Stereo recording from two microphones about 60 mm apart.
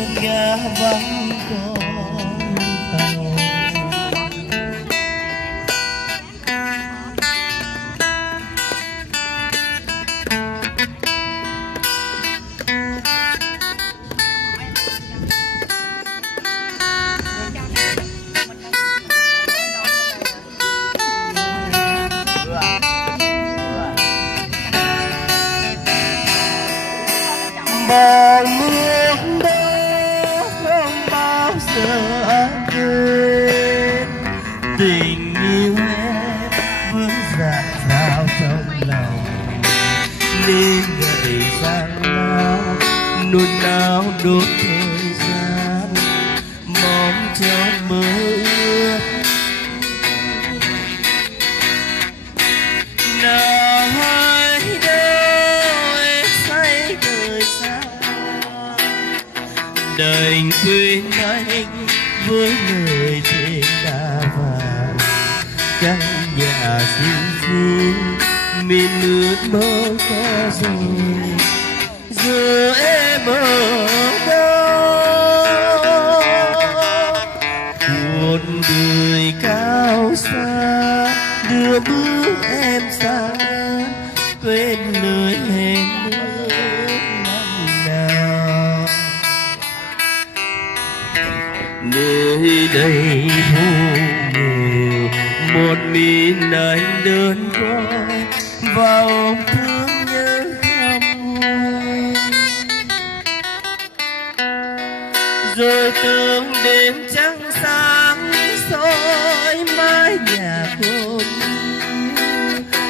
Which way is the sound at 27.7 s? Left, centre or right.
Right.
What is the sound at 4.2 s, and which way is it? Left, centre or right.
Music, centre.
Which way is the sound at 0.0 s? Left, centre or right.
Right.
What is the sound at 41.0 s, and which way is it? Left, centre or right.
Music, left.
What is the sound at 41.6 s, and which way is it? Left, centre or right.
Music, left.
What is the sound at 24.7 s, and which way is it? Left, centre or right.
Music, centre.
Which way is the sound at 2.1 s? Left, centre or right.
Centre.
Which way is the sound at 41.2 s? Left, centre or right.
Left.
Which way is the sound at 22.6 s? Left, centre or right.
Centre.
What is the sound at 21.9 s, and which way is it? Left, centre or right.
Music, right.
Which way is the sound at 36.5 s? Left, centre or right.
Right.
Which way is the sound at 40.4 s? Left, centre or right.
Left.